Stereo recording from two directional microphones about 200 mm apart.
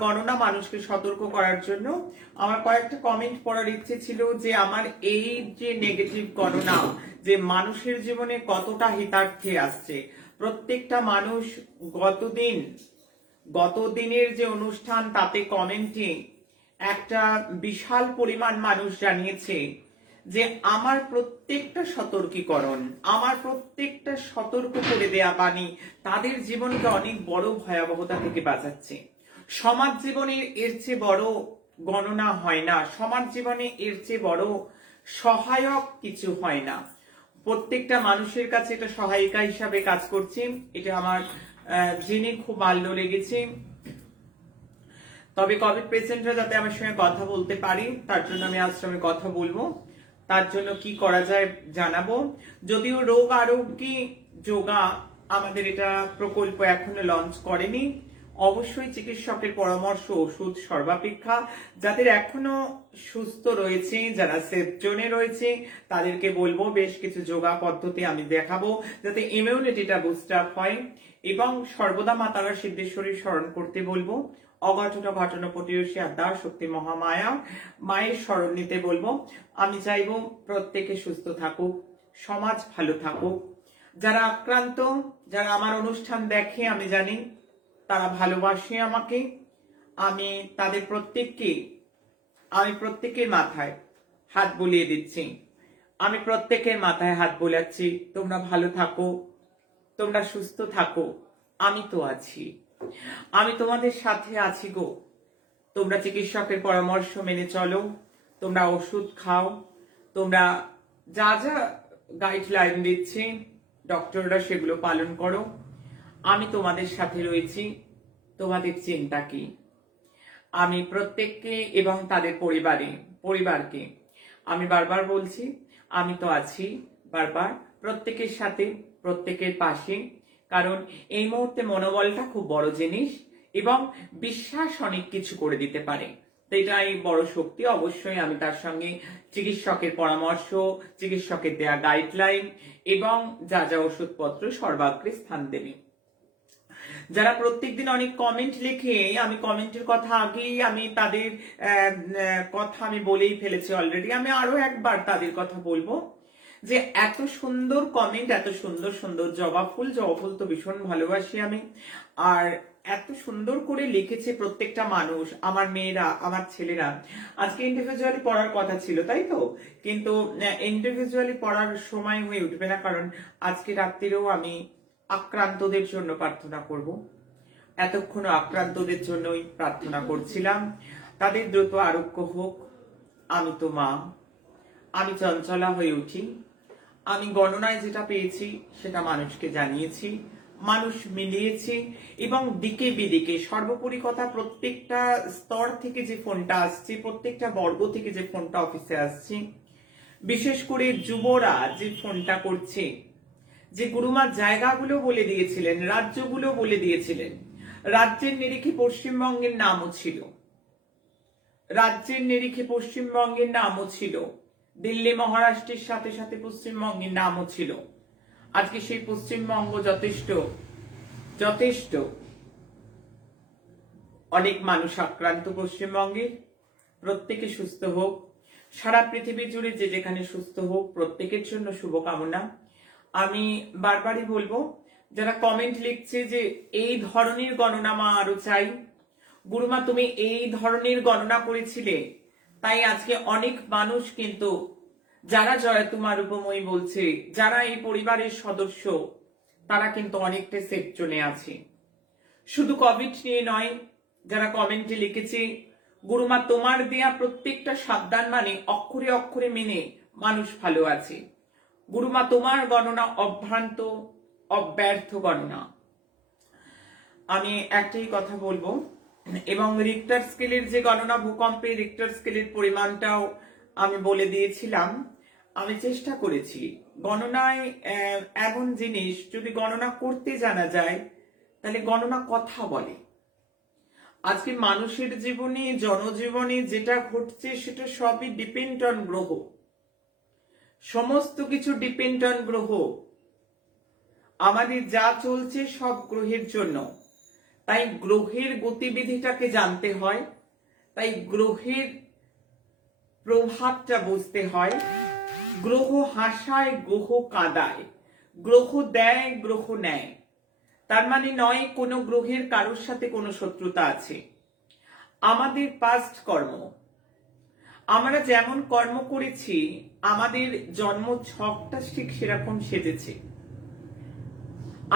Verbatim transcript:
গণনা মানুষকে সতর্ক করার জন্য। আমার কয়েকটা কমেন্ট পড়ার ইচ্ছে ছিল যে আমার এই যে নেগেটিভ গণনা যে মানুষের জীবনে কতটা হিতার্থে আসছে। প্রত্যেকটা মানুষ গতদিন গতদিনের যে অনুষ্ঠান তাতে কমেন্টে একটা বিশাল পরিমাণ মানুষ জানিয়েছে যে আমার প্রত্যেকটা সতর্কীকরণ, আমার প্রত্যেকটা সতর্ক করে দেয়া বাণী তাদের জীবনকে অনেক বড় ভয়াবহতা থেকে বাঁচাচ্ছে। সমাজ জীবনে এর চেয়ে বড় গণনা হয় না, সমাজ জীবনে এর চেয়ে বড় সহায়ক কিছু হয় না। প্রত্যেকটা মানুষের কাছে এটা সহায়িকা হিসাবে কাজ করছে, এটা আমার জেনে খুব ভালো লেগেছে। তবে কোভিড পেশেন্টরা যাতে আমার সঙ্গে কথা বলতে পারি তার জন্য আমি আশ্রমে কথা বলবো, তার জন্য কি করা যায় জানাবো। যদিও রোগ আরোগ্যে যোগা আমাদের এটা প্রকল্প এখনো লঞ্চ করেনি, অবশ্যই চিকিৎসকের পরামর্শ ওষুধ সর্বাপেক্ষা। যাদের এখনো সুস্থ রয়েছে, যারা সেফ জোনে রয়েছে তাদেরকে বলবো বেশ কিছু যোগা পদ্ধতি আমি দেখাবো যাতে ইমিউনিটিটা বুস্ট আপ হয়, এবং সর্বদা মা তারা সিদ্ধেশ্বরী স্মরণ করতে বলবো। অঘটন ঘটন পটিয়সী আদ্যা শক্তি মহামায়া মায়ের স্মরণ নিতে বলবো। আমি চাইবো প্রত্যেকে সুস্থ থাকুক, সমাজ ভালো থাকুক। যারা আক্রান্ত, যারা আমার অনুষ্ঠান দেখে আমি জানি তারা ভালোবাসে আমাকে, আমি তাদের প্রত্যেককে আমি প্রত্যেকের মাথায় হাত বুলিয়ে দিচ্ছি, আমি প্রত্যেকের মাথায় হাত বোলাচ্ছি। তোমরা ভালো থাকো, তোমরা সুস্থ থাকো, আমি তো আছি, আমি তোমাদের সাথে আছি গো। তোমরা চিকিৎসকের পরামর্শ মেনে চলো, তোমরা ওষুধ খাও, তোমরা যা যা গাইডলাইন দিচ্ছে ডক্টররা সেগুলো পালন করো। আমি তোমাদের সাথে রয়েছি, তোমাদের চিন্তা কি। আমি প্রত্যেককে এবং তাদের পরিবারে পরিবারকে আমি বারবার বলছি আমি তো আছি, বারবার প্রত্যেকের সাথে, প্রত্যেকের পাশে। কারণ এই মুহূর্তে মনোবলটা খুব বড় জিনিস এবং বিশ্বাস অনেক কিছু করে দিতে পারে, তো এটাই বড় শক্তি। অবশ্যই আমি তার সঙ্গে চিকিৎসকের পরামর্শ, চিকিৎসকের দেয়া গাইডলাইন এবং যা যা ওষুধপত্র সর্বাগ্রে স্থান দেবে। যারা প্রত্যেকদিন অনেক কমেন্ট লিখে, আমি কমেন্টের কথা আগেই আমি তাদের কথা আমি বলেই ফেলেছি অলরেডি, আমি আরো একবার তাদের কথা বলবো যে এত সুন্দর কমেন্ট, এত সুন্দর সুন্দর জবা ফুল, জবা ফুল তো ভীষণ ভালোবাসি আমি, আর এত সুন্দর করে লিখেছে প্রত্যেকটা মানুষ, আমার মেয়েরা, আমার ছেলেরা। আজকে ইন্ডিভিজুয়ালি পড়ার কথা ছিল তাই তো, কিন্তু ইন্ডিভিজুয়ালি পড়ার সময় হয়ে উঠবে না, কারণ আজকে রাত্রিরেও আমি আক্রান্তদের জন্য প্রার্থনা করব। এতক্ষণ আক্রান্তদের জন্যই প্রার্থনা করছিলাম, তাদের দ্রুত আরোগ্য হোক। আমি তো মা, আমি চঞ্চলা হয়ে উঠি। আমি গণনায় যেটা পেয়েছি সেটা মানুষকে জানিয়েছি, মানুষ মিলিয়েছি এবং দিকে বিদিকে সর্বোপরি কথা প্রত্যেকটা স্তর থেকে যে ফোনটা আসছে, প্রত্যেকটা বর্গ থেকে যে ফোনটা অফিসে আসছে, বিশেষ করে যুবরা যে ফোনটা করছে, যে গুরুমার জায়গাগুলো বলে দিয়েছিলেন, রাজ্যগুলো বলে দিয়েছিলেন, রাজ্যের নিরিখে পশ্চিমবঙ্গের নামও ছিল, রাজ্যের নিরিখে পশ্চিমবঙ্গের নামও ছিল, দিল্লি মহারাষ্ট্রের সাথে সাথে পশ্চিমবঙ্গের নামও ছিল। আজকে সেই পশ্চিমবঙ্গ যথেষ্ট যথেষ্ট অনেক মানুষ আক্রান্ত পশ্চিমবঙ্গের, প্রত্যেকে সুস্থ হোক। সারা পৃথিবী জুড়ে যে যেখানে সুস্থ হোক, প্রত্যেকের জন্য শুভকামনা। আমি বারবারই বলবো, যারা কমেন্ট লিখছে যে এই ধরনের গণনা মা আরো চাই, গুরুমা তুমি এই ধরনের গণনা করেছিলে, তাই আজকে অনেক মানুষ কিন্তু যারা জয় তোমার উপময় বলছে, যারা এই পরিবারের সদস্য, তারা কিন্তু অনেকটা সেফ জোনে আছে। শুধু কোভিড নিয়ে নয়, যারা কমেন্টে লিখেছে গুরুমা তোমার দেয়া প্রত্যেকটা সাবধান মানে অক্ষরে অক্ষরে মেনে মানুষ ভালো আছে। গুরুমা তোমার গণনা অভ্রান্ত, অব্যর্থ গণনা। আমি একটাই কথা বলবো, এবং রিক্টার স্কেলের যে গণনা, ভূকম্পে রিক্টার স্কেলের পরিমাণটাও আমি বলে দিয়েছিলাম। আমি চেষ্টা করেছি গণনায় এমন জিনিস যদি গণনা করতে জানা যায় তাহলে গণনা কথা বলে। আজকে মানুষের জীবনে, জনজীবনে যেটা ঘটছে সেটা সবই ডিপেন্ড অন গ্রহ, সমস্ত কিছু ডিপেন্ড অন গ্রহ। আমাদের যা চলছে সব গ্রহের জন্য, তাই গ্রহের গতিবিধিটাকে জানতে হয়, তাই গ্রহের প্রভাবটা বুঝতে হয়। গ্রহ হাসায়, গ্রহ কাঁদায়, গ্রহ দেয়, গ্রহ নেয়। তার মানে নয় কোনো গ্রহের কারোর সাথে কোনো শত্রুতা আছে। আমাদের পাস্ট কর্ম, আমরা যেমন কর্ম করেছি, আমাদের জন্ম ছকটা ঠিক সেরকম সেজেছে।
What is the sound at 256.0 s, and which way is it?
Speech, 10° left (ahead or behind).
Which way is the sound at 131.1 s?
10° left (ahead or behind).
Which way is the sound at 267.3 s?
10° left (ahead or behind).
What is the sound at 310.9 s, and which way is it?
A man's voice, 10° left (ahead or behind).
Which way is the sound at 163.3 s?
15° left (ahead or behind).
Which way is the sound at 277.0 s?
10° left (ahead or behind).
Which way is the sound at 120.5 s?
10° left (ahead or behind).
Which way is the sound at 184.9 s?
10° left (ahead or behind).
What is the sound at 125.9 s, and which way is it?
Speech, 10° left (ahead or behind).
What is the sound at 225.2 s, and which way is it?
Speech, 10° left (ahead or behind).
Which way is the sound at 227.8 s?
10° left (ahead or behind).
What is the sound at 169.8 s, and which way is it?
Speech, 10° left (ahead or behind).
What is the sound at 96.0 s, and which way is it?
Speech, 10° left (ahead or behind).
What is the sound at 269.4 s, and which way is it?
Speech, 5° left (ahead or behind).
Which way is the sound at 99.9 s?
10° left (ahead or behind).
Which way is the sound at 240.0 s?
10° left (ahead or behind).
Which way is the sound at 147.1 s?
10° left (ahead or behind).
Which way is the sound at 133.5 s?
10° left (ahead or behind).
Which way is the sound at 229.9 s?
10° left (ahead or behind).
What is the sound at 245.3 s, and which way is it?
Speech, 10° left (ahead or behind).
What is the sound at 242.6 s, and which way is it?
Speech, 10° left (ahead or behind).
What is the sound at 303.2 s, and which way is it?
A man's voice, 10° left (ahead or behind).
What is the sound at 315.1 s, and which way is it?
A man's voice, 10° left (ahead or behind).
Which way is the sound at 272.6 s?
10° left (ahead or behind).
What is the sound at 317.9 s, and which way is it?
A man's voice, 10° left (ahead or behind).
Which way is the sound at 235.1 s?
10° left (ahead or behind).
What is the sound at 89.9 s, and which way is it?
Speech, 10° left (ahead or behind).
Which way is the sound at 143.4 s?
10° left (ahead or behind).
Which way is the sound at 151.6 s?
10° left (ahead or behind).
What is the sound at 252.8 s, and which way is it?
Speech, 10° left (ahead or behind).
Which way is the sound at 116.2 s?
10° left (ahead or behind).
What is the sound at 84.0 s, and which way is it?
Speech, 10° left (ahead or behind).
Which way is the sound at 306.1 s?
10° left (ahead or behind).